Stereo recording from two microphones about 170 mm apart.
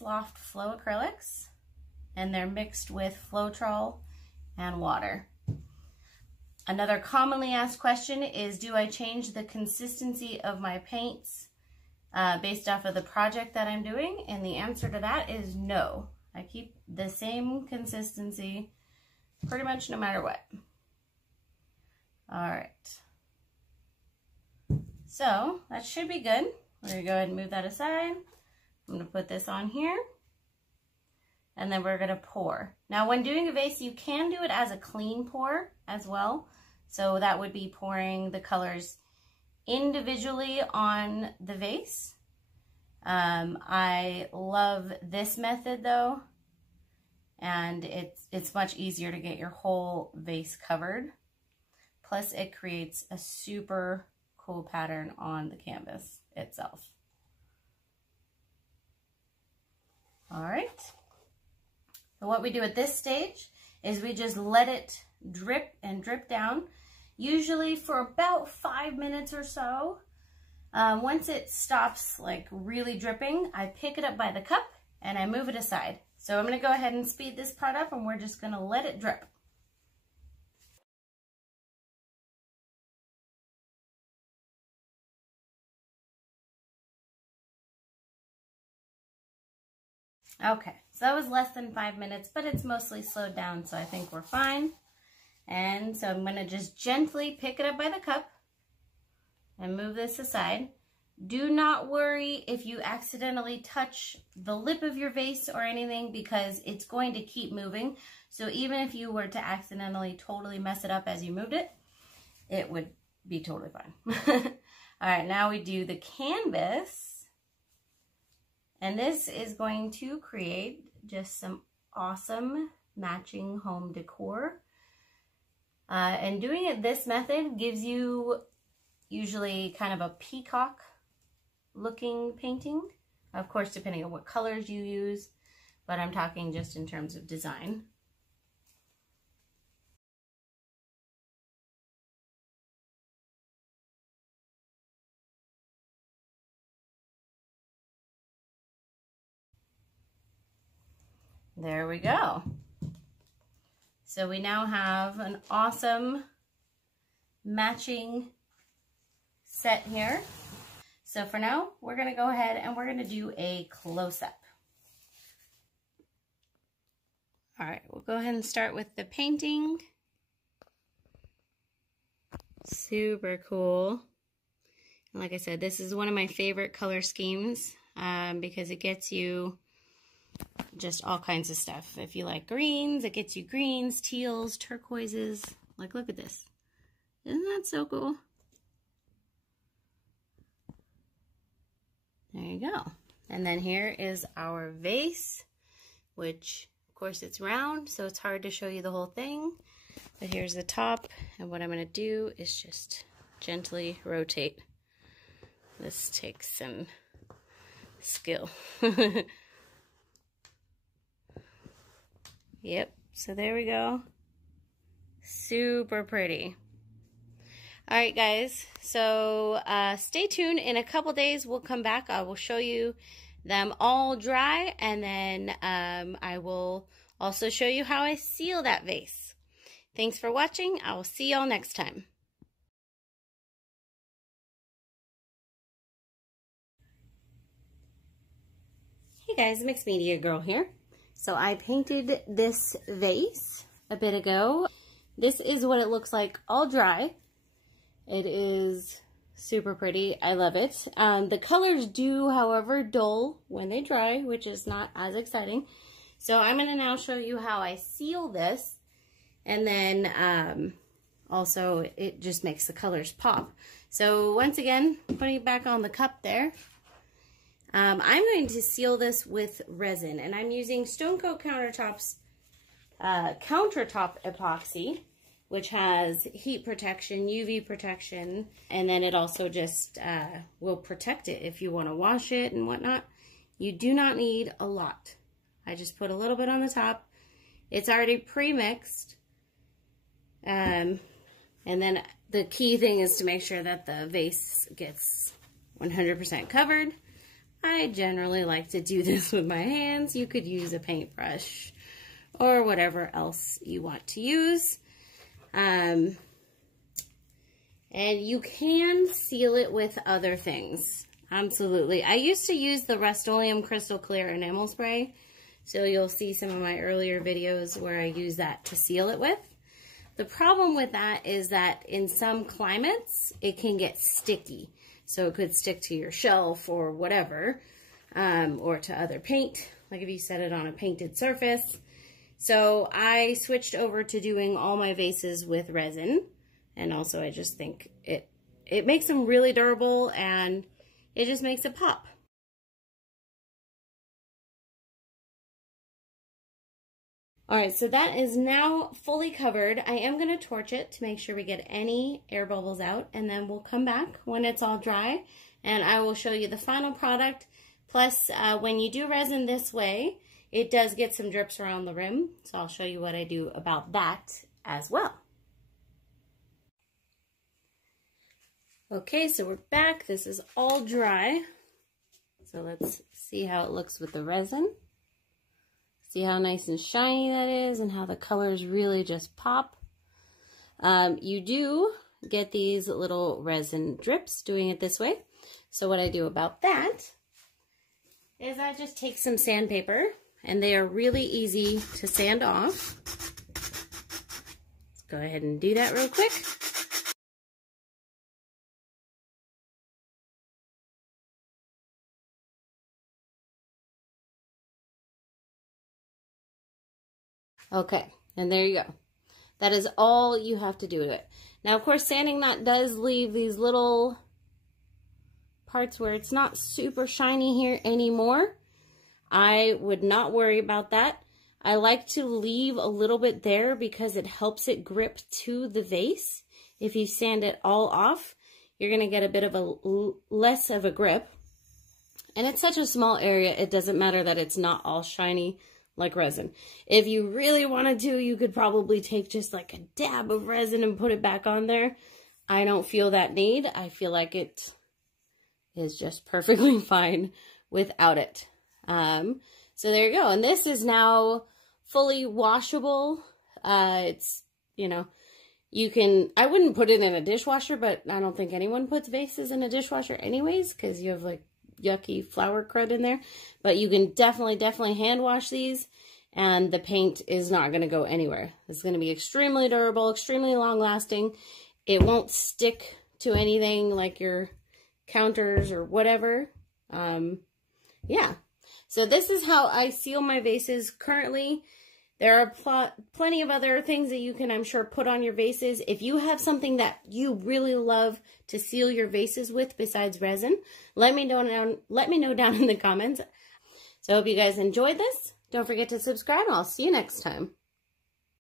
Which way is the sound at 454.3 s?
35° left (ahead or behind).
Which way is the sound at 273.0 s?
20° right (ahead or behind).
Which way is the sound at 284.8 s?
55° left (ahead or behind).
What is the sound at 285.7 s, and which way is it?
Speech, 55° left (ahead or behind).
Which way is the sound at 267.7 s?
55° right (ahead or behind).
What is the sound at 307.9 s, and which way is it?
Speech, 50° left (ahead or behind).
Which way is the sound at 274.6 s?
35° left (ahead or behind).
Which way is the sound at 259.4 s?
55° right (ahead or behind).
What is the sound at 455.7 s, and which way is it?
Speech, 35° left (ahead or behind).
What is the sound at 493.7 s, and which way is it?
Speech, 30° left (ahead or behind).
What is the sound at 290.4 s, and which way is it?
Speech, 55° left (ahead or behind).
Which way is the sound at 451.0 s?
25° left (ahead or behind).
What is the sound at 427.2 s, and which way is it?
Speech, 35° left (ahead or behind).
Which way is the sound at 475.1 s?
35° left (ahead or behind).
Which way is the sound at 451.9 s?
30° left (ahead or behind).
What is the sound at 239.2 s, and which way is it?
A woman's voice, 45° left (ahead or behind).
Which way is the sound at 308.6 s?
55° left (ahead or behind).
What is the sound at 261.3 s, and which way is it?
Speech, 55° right (ahead or behind).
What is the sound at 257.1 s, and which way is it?
A woman's voice, 5° left (ahead or behind).